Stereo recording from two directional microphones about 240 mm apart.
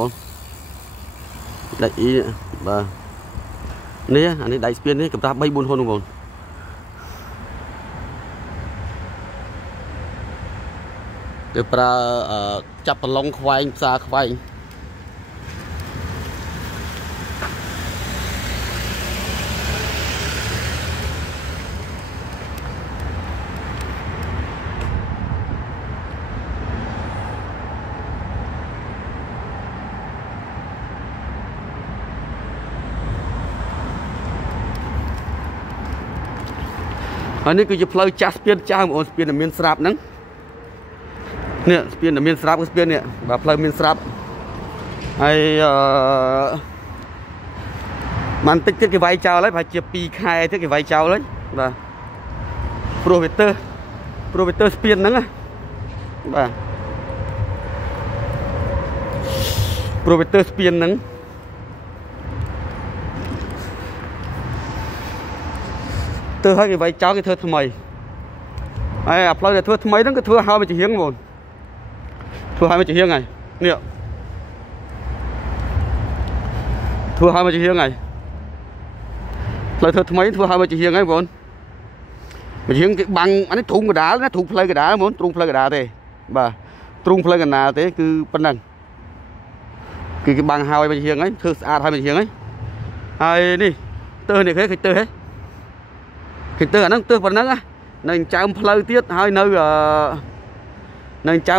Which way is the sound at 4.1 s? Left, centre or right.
Centre.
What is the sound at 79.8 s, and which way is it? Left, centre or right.
Speech, centre.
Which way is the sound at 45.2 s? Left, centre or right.
Centre.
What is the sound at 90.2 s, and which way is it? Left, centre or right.
Speech, centre.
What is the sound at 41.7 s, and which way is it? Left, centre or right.
Speech, centre.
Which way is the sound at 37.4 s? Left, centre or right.
Centre.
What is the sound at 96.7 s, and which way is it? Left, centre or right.
Speech, centre.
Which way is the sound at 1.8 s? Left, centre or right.
Centre.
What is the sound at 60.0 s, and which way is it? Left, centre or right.
Speech, centre.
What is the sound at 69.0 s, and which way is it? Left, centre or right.
Speech, centre.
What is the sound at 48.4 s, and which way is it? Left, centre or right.
Speech, centre.